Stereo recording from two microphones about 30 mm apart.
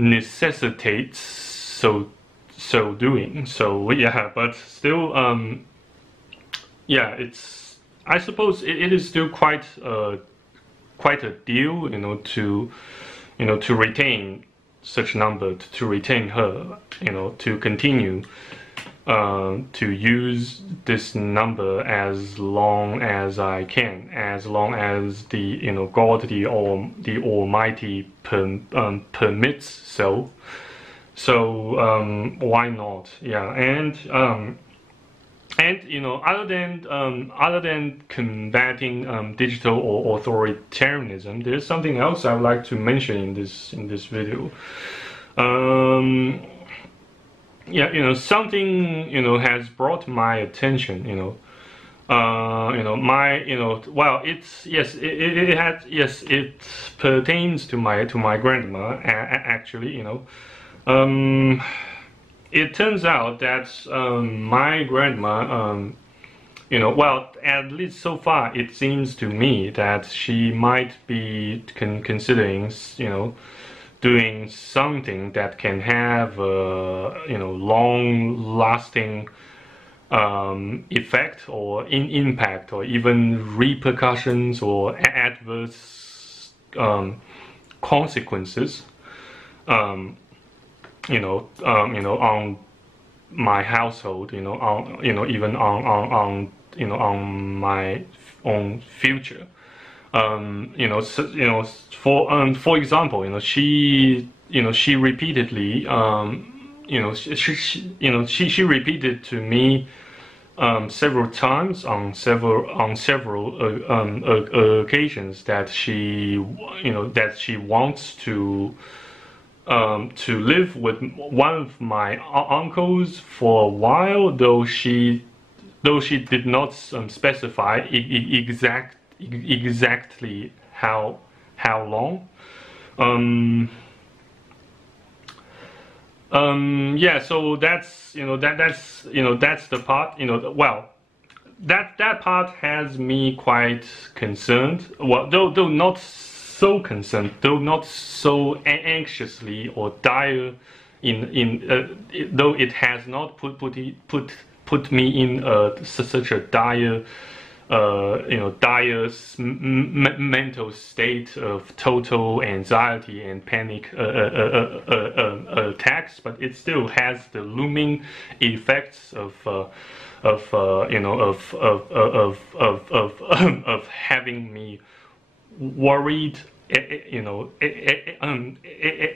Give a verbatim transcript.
necessitates so so doing. So yeah, but still, um, yeah, it's, I suppose it, it is still quite uh, quite a deal, you know, to you know to retain such number, to, to retain her, you know, to continue uh, to use this number as long as I can, as long as the you know God, the all the Almighty per, um, permits so. So um, why not? Yeah, and um, and you know, other than um, other than combating um, digital or authoritarianism, there's something else I would like to mention in this in this video. Um, yeah, you know, something you know has brought my attention. You know, uh, you know my you know well, it's yes, it, it, it had yes, it pertains to my to my grandma actually. You know. Um, it turns out that um, my grandma, um, you know, well, at least so far, it seems to me that she might be con considering, you know, doing something that can have, uh, you know, long-lasting um, effect or in impact or even repercussions or adverse um, consequences. Um, you know, um, you know, on my household, you know, on, you know, even on, on, on, you know, on my own future, um, you know, so, you know, for, um, for example, you know, she, you know, she repeatedly, um, you know, she, she, you know, she, she repeated to me, um, several times on several, on several, uh, um, uh, occasions that she, you know, that she wants to, Um, to live with one of my uncles for a while, though she, though she did not um, specify e e exact e exactly how how long. Um, um, yeah, so that's you know that that's you know that's the part you know well. That that part has me quite concerned. Well, though though not. So concerned, though not so anxiously or dire, in in uh, it, though it has not put put put put me in uh, such a dire, uh, you know, dire mental state of total anxiety and panic uh, uh, uh, uh, uh, attacks. But it still has the looming effects of. Uh, of uh, you know of of of of of of, of having me worried, you know, um,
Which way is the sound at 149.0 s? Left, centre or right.
Centre.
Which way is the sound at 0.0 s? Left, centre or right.
Centre.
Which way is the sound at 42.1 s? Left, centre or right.
Left.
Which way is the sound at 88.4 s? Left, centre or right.
Centre.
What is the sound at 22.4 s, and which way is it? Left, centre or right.
A man's voice, centre.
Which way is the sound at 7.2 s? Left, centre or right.
Centre.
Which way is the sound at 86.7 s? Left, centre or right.
Centre.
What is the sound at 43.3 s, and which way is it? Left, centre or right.
Speech, left.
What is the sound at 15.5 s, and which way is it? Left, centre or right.
Speech, centre.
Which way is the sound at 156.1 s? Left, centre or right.
Centre.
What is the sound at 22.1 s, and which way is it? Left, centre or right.
Speech, centre.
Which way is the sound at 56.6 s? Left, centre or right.
Left.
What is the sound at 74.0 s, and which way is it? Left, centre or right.
Speech, centre.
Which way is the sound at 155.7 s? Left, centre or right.
Left.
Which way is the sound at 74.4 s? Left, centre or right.
Centre.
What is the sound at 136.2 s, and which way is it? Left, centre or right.
A man's voice, centre.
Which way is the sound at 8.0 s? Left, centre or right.
Centre.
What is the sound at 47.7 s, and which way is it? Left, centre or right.
A man's voice, centre.